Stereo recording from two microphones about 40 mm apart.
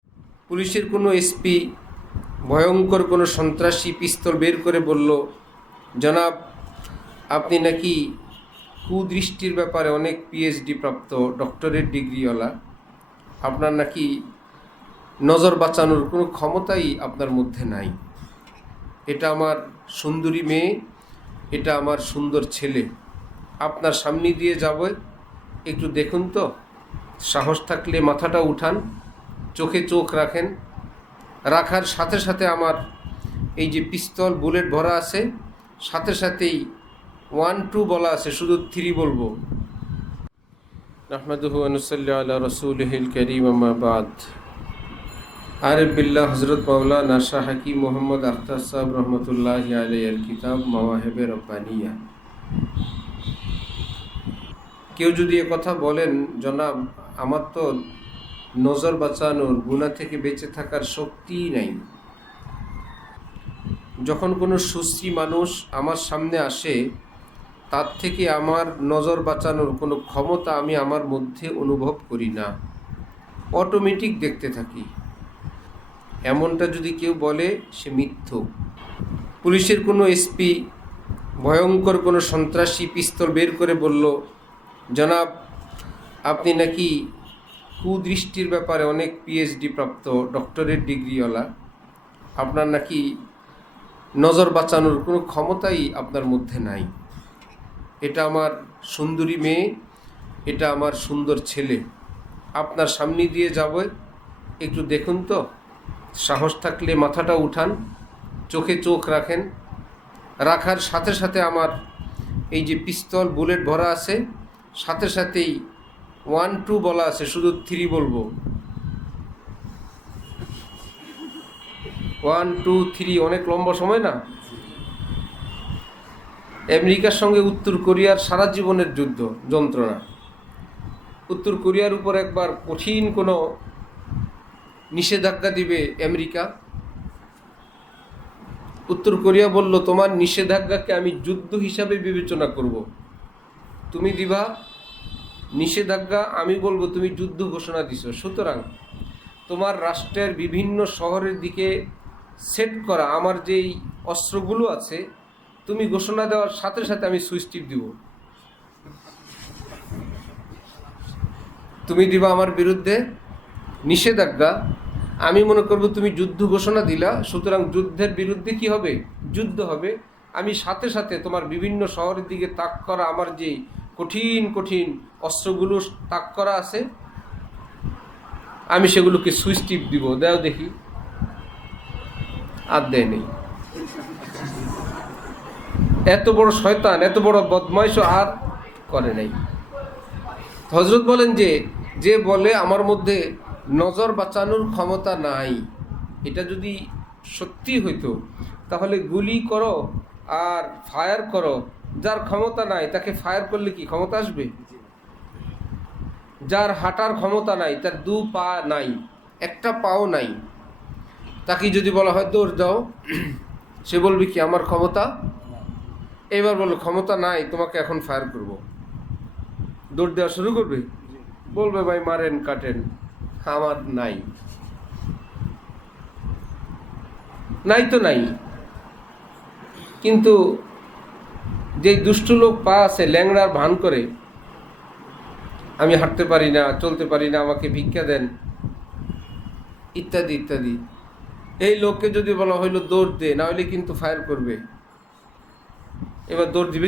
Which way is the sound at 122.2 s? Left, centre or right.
Right.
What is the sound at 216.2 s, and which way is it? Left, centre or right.
Speech, centre.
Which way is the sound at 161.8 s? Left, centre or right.
Centre.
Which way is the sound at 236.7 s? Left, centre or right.
Right.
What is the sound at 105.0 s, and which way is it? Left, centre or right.
Speech, right.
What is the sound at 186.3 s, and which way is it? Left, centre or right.
A man's voice, right.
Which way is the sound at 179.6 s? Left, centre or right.
Right.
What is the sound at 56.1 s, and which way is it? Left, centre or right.
Speech, centre.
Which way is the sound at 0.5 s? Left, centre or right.
Centre.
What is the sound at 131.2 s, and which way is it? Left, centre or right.
Speech, right.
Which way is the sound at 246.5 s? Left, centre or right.
Right.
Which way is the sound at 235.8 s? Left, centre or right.
Right.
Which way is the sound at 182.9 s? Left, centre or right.
Right.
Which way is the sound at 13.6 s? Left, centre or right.
Centre.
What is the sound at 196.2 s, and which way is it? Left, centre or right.
A man's voice, centre.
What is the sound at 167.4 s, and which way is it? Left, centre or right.
A man's voice, right.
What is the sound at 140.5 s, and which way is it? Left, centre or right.
A man's voice, right.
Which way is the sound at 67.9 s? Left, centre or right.
Centre.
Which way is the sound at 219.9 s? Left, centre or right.
Right.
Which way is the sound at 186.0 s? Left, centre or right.
Right.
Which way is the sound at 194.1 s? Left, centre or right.
Centre.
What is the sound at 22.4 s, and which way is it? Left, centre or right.
A man's voice, centre.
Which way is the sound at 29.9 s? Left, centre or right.
Centre.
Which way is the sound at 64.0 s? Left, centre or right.
Centre.